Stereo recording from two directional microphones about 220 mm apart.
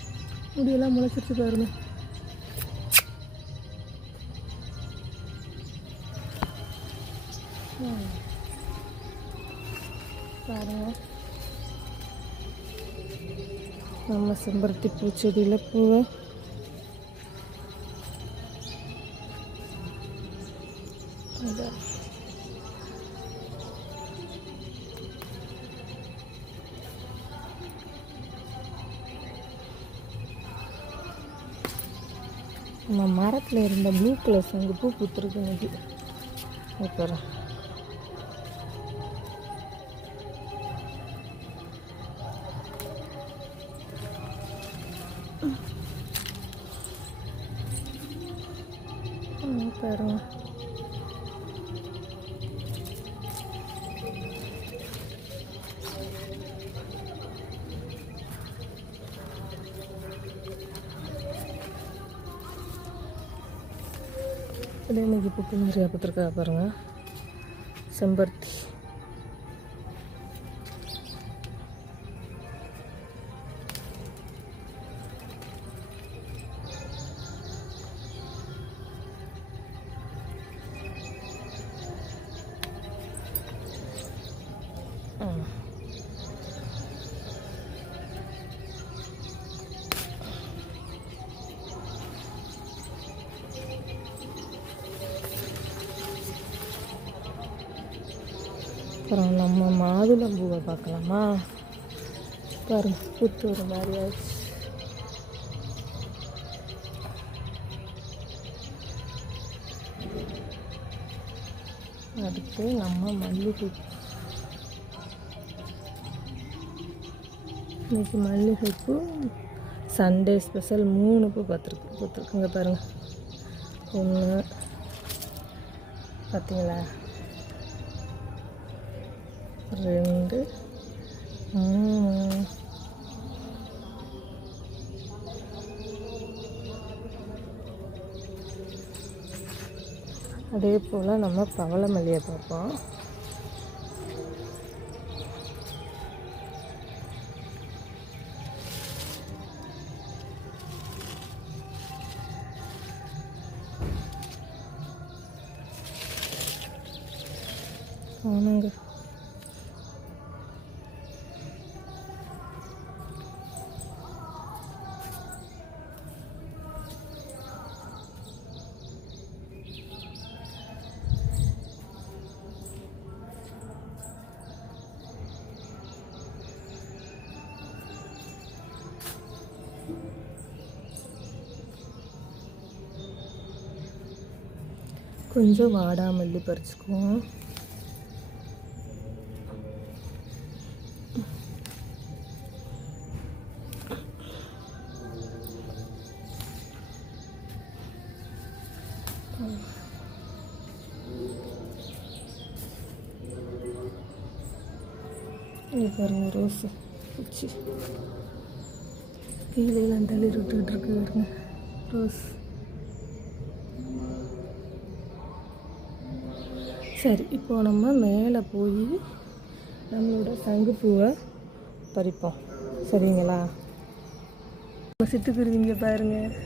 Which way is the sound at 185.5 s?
25° right (ahead or behind).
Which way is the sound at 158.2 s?
25° right (ahead or behind).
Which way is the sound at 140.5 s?
10° right (ahead or behind).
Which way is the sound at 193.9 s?
25° right (ahead or behind).